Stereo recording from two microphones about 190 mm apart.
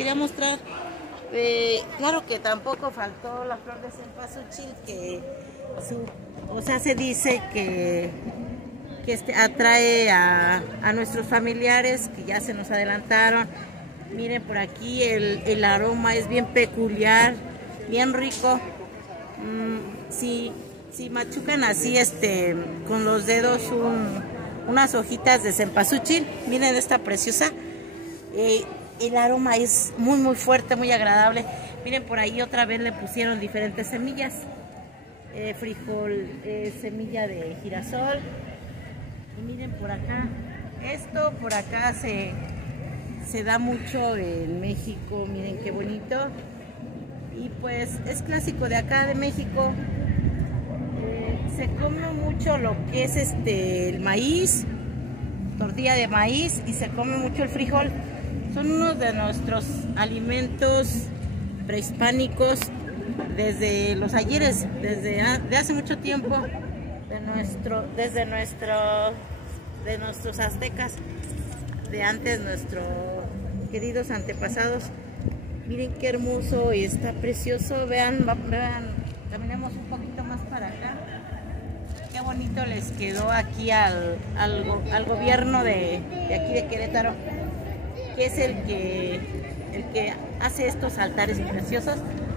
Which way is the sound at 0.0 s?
30° left (ahead or behind).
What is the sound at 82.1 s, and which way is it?
Speech, 65° right (ahead or behind).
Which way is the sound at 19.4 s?
55° right (ahead or behind).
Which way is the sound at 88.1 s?
55° right (ahead or behind).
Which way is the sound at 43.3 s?
55° right (ahead or behind).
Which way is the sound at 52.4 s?
50° right (ahead or behind).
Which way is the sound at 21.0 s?
60° right (ahead or behind).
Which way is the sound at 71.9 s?
45° right (ahead or behind).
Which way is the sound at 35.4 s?
50° right (ahead or behind).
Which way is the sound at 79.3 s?
50° right (ahead or behind).